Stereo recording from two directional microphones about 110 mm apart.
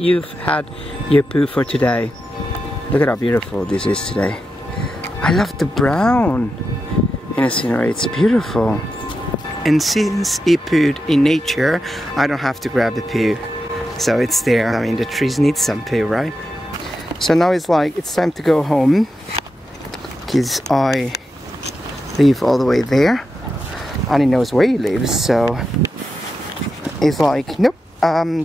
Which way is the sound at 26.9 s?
Centre (ahead or behind).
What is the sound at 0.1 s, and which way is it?
Speech, 10° left (ahead or behind).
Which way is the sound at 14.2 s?
Centre (ahead or behind).